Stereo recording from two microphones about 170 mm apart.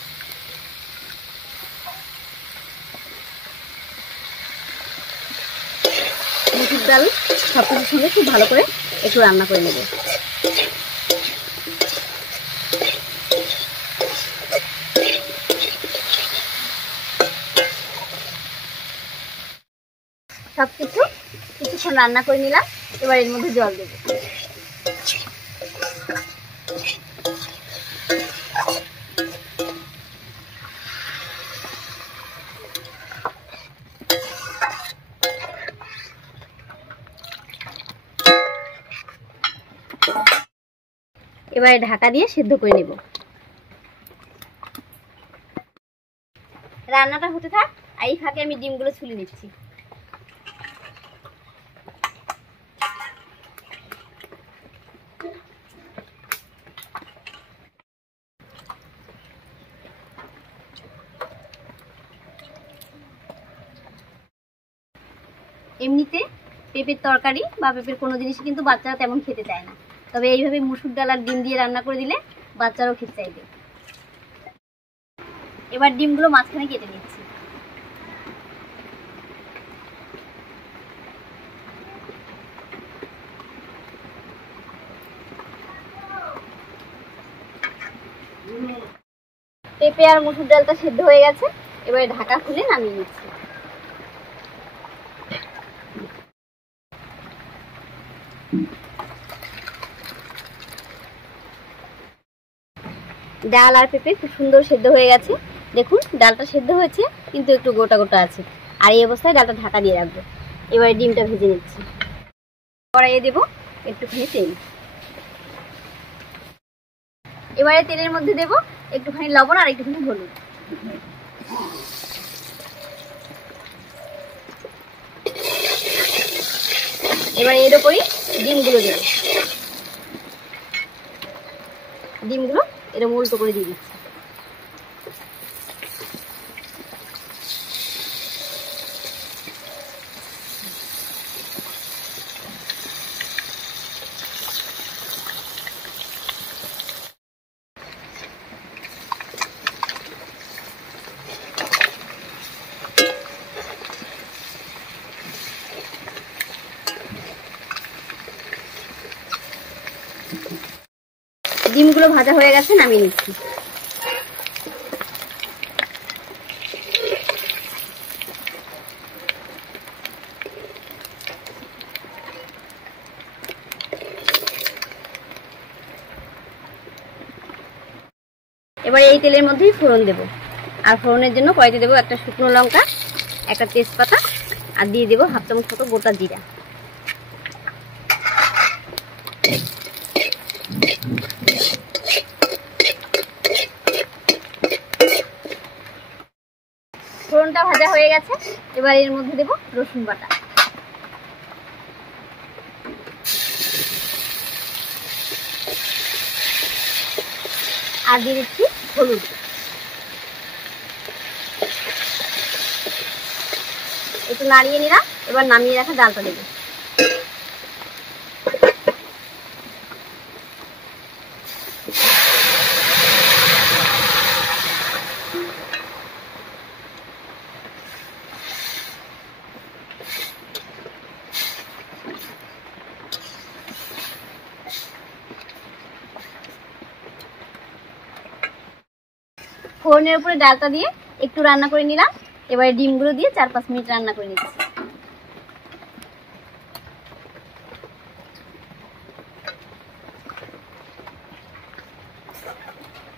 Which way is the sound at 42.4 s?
45° left (ahead or behind).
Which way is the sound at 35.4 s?
5° right (ahead or behind).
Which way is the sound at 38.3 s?
5° left (ahead or behind).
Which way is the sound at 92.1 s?
Centre (ahead or behind).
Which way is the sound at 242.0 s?
5° right (ahead or behind).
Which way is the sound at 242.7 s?
15° left (ahead or behind).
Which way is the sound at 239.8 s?
5° right (ahead or behind).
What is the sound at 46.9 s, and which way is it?
A woman's voice, centre (ahead or behind).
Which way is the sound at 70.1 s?
5° left (ahead or behind).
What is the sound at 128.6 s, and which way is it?
A woman's voice, 5° right (ahead or behind).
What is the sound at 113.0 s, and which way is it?
Speech, 35° right (ahead or behind).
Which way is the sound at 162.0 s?
60° left (ahead or behind).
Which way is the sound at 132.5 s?
5° right (ahead or behind).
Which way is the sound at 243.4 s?
5° right (ahead or behind).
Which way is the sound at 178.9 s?
85° left.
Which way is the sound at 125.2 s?
Centre (ahead or behind).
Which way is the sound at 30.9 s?
Centre (ahead or behind).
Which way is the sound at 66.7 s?
Centre (ahead or behind).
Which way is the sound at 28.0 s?
5° left (ahead or behind).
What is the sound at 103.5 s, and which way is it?
A woman's voice, 45° left (ahead or behind).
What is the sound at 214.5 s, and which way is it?
Speech, 5° right (ahead or behind).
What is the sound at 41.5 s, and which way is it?
Speech, 80° left.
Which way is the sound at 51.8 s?
5° right (ahead or behind).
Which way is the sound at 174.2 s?
25° right (ahead or behind).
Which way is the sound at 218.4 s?
10° right (ahead or behind).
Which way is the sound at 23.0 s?
Centre (ahead or behind).